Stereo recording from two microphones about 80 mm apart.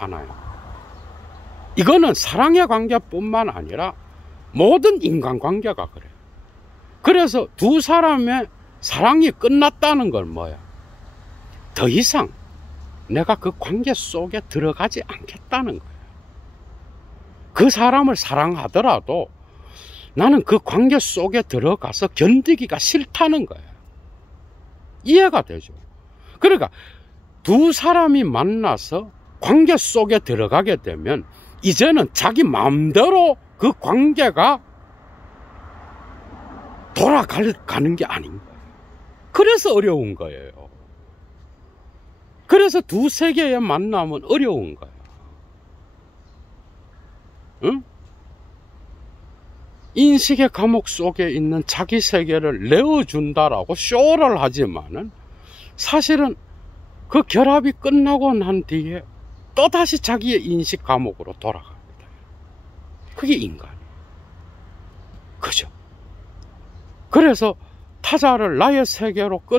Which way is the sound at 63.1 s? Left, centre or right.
Centre.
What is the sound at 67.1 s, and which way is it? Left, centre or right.
Speech, centre.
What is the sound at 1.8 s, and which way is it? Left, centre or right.
Speech, centre.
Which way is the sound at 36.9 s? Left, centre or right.
Centre.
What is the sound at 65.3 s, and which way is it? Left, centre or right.
Speech, centre.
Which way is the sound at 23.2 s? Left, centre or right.
Centre.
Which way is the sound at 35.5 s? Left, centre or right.
Centre.